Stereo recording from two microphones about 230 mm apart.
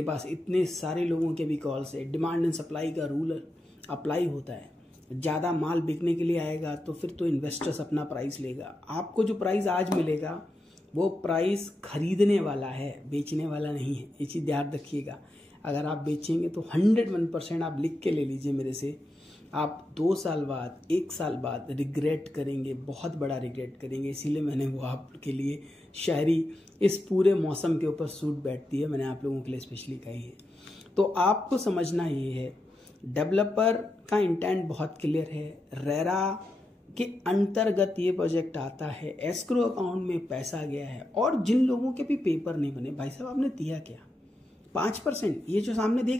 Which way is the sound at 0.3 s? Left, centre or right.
Centre.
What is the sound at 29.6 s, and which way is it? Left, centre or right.
Speech, right.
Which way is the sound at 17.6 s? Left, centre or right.
Right.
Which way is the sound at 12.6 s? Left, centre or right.
Right.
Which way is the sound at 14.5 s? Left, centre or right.
Centre.